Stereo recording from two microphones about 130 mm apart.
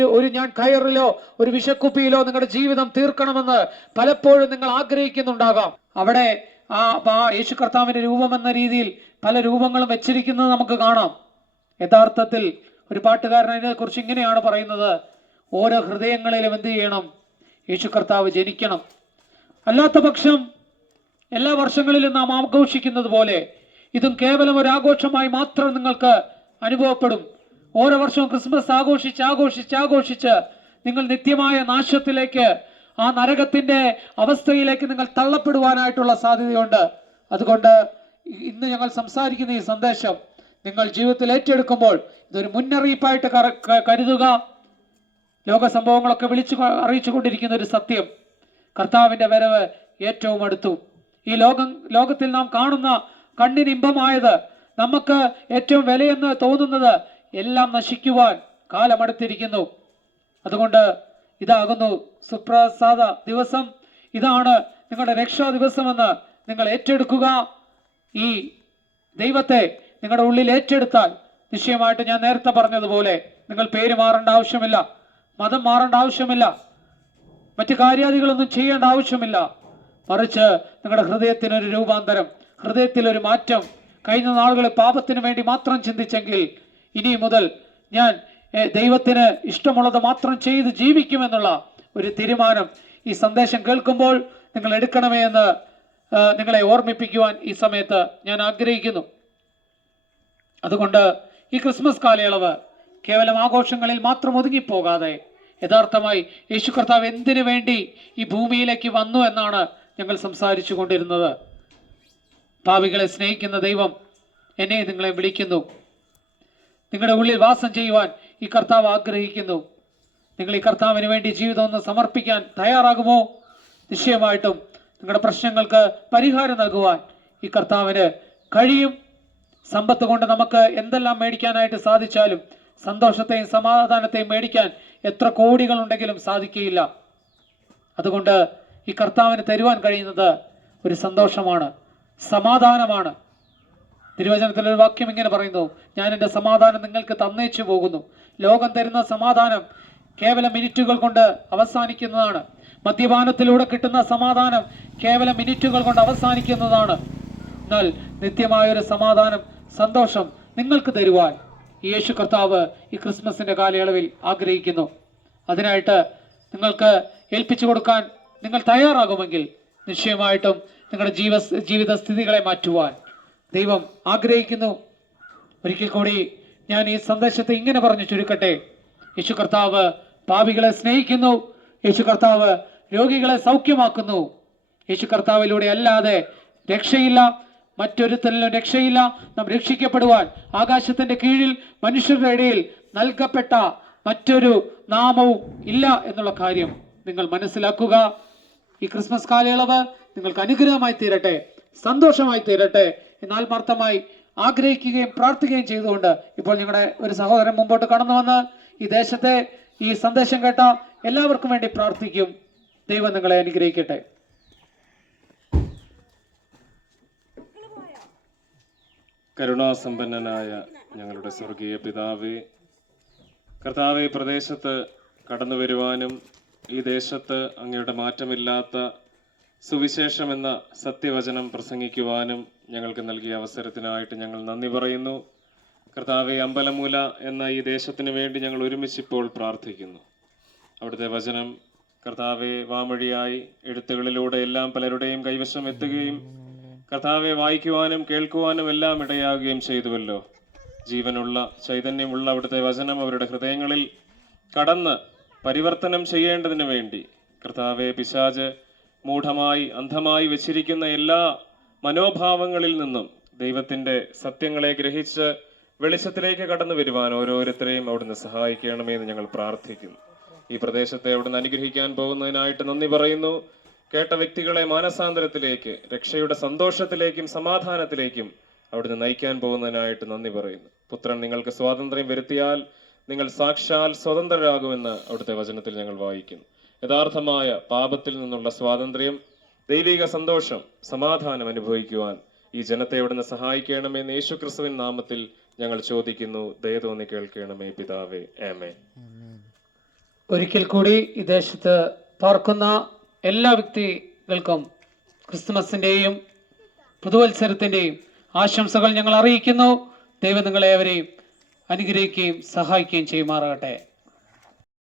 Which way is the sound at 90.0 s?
20° right (ahead or behind).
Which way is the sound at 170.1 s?
5° left (ahead or behind).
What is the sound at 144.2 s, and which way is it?
A man's voice, 15° right (ahead or behind).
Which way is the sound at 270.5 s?
25° right (ahead or behind).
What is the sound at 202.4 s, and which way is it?
Speech, 30° right (ahead or behind).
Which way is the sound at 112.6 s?
5° left (ahead or behind).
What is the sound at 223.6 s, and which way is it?
Speech, 25° right (ahead or behind).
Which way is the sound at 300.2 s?
25° right (ahead or behind).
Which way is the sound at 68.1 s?
15° right (ahead or behind).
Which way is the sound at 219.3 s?
25° right (ahead or behind).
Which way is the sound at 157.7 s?
15° right (ahead or behind).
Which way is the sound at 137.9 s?
15° right (ahead or behind).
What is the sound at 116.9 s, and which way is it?
A man's voice, 10° right (ahead or behind).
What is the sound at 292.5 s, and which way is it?
Speech, 25° right (ahead or behind).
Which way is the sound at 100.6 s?
15° right (ahead or behind).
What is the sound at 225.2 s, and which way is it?
Speech, 25° right (ahead or behind).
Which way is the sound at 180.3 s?
15° right (ahead or behind).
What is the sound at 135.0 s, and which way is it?
A man's voice, 15° right (ahead or behind).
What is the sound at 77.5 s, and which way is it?
A man's voice, 15° right (ahead or behind).